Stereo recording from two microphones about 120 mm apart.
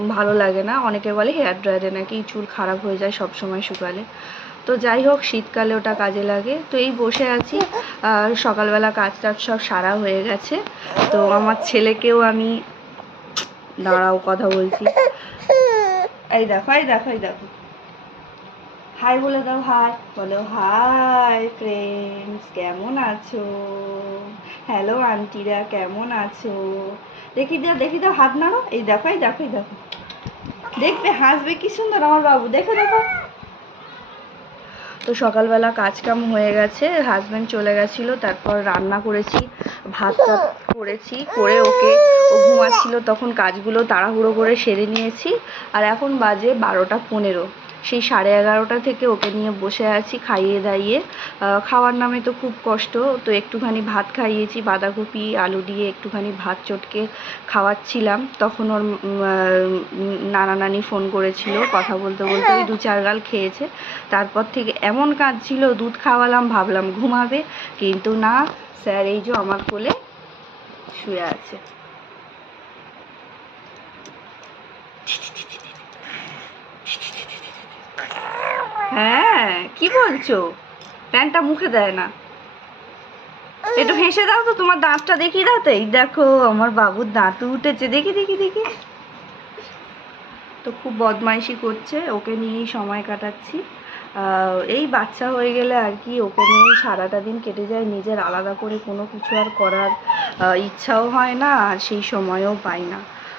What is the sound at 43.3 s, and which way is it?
Speech, 15° left (ahead or behind).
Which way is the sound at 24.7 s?
75° left (ahead or behind).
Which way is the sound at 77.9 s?
20° left (ahead or behind).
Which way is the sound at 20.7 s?
65° left (ahead or behind).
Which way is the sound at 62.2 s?
25° left (ahead or behind).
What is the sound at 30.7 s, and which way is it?
A woman's voice, 90° left.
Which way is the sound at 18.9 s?
80° left.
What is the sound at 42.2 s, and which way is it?
Baby cry, 5° right (ahead or behind).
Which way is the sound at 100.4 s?
5° left (ahead or behind).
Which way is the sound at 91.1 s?
30° left (ahead or behind).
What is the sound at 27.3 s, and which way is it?
A woman's voice, 75° left (ahead or behind).